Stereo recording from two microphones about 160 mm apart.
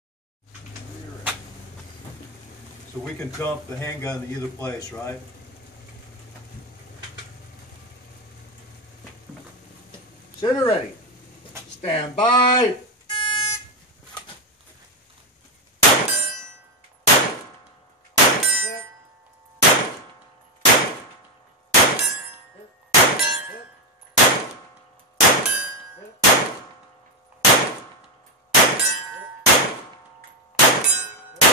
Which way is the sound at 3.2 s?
15° left (ahead or behind).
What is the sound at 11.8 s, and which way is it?
Speech, 30° left (ahead or behind).